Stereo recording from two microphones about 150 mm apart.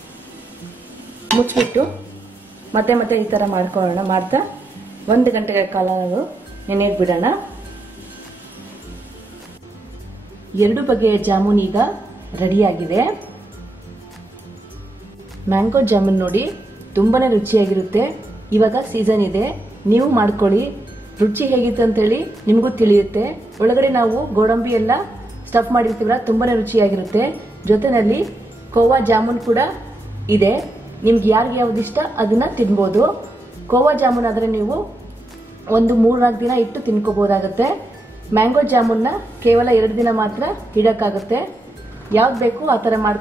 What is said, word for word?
ಮುಚ್ಚಿಬಿಟ್ಟು ಮತ್ತೆ ಮತ್ತೆ ಈ ತರ ಮಾಡ್ಕೊಳ್ಳೋಣ. ಮಾಡ್ತಾ ಒಂದು ಗಂಟೆಗಳ ಕಾಲ ನಾವು ನೆನೆಗೆ ಬಿಡೋಣ. ಎರಡು ಬಗೆಯ ಜಾಮೂನ್ ಈಗ ರೆಡಿಯಾಗಿದೆ. ಮ್ಯಾಂಗೋ ಜಾಮೂನ್ ನೋಡಿ ತುಂಬಾನೇ ರುಚಿಯಾಗಿರುತ್ತೆ. ಇವಾಗ ಸೀಸನ್ ಇದೆ, ನೀವು ಮಾಡ್ಕೊಳ್ಳಿ. ರುಚಿ ಹೇಗಿತ್ತು ಅಂತೇಳಿ ನಿಮಗೂ ತಿಳಿಯುತ್ತೆ. ಒಳಗಡೆ ನಾವು ಗೋಡಂಬಿ ಎಲ್ಲ ಸ್ಟಫ್ ಮಾಡಿರ್ತೀವಲ್ಲ, ತುಂಬಾನೇ ರುಚಿಯಾಗಿರುತ್ತೆ. ಜೊತೆನಲ್ಲಿ ಕೋವಾ ಜಾಮೂನ್ ಕೂಡ ಇದೆ. ನಿಮ್ಗೆ ಯಾರಿಗೆ ಯಾವ್ದು ಇಷ್ಟ ಅದನ್ನ ತಿನ್ಬೋದು. ಕೋವಾ ಜಾಮೂನ್ ಆದ್ರೆ ನೀವು ಒಂದು ಮೂರ್ನಾಲ್ಕು ದಿನ ಇಟ್ಟು ತಿನ್ಕೋಬಹುದಾಗುತ್ತೆ. ಮ್ಯಾಂಗೋ ಜಾಮೂನ್ನ ಕೇವಲ ಎರಡು ದಿನ ಮಾತ್ರ ಇಡಕ್ಕಾಗುತ್ತೆ. ಯಾವ್ದು ಬೇಕು ಆ ತರ ಮಾಡ್ಕೊಂಡು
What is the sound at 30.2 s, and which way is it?
A woman's voice, 15° right (ahead or behind).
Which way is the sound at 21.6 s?
15° right (ahead or behind).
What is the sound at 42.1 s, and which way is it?
A woman's voice, 15° right (ahead or behind).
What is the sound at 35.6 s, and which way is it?
A woman's voice, 15° right (ahead or behind).